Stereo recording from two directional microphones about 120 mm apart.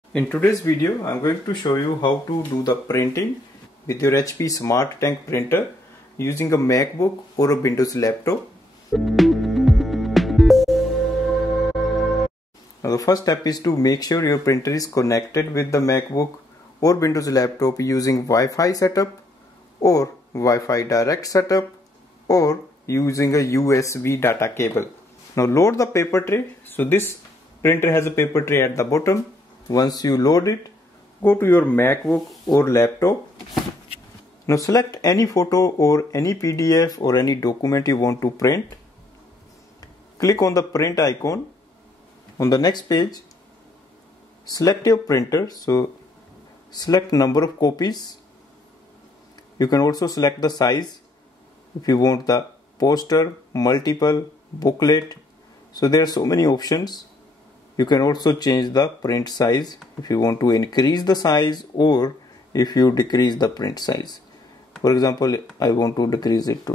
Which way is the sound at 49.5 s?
30° left (ahead or behind).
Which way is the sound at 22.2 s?
30° left (ahead or behind).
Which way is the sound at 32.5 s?
25° left (ahead or behind).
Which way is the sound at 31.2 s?
20° left (ahead or behind).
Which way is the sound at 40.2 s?
30° left (ahead or behind).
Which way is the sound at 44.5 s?
30° left (ahead or behind).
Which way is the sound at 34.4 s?
25° left (ahead or behind).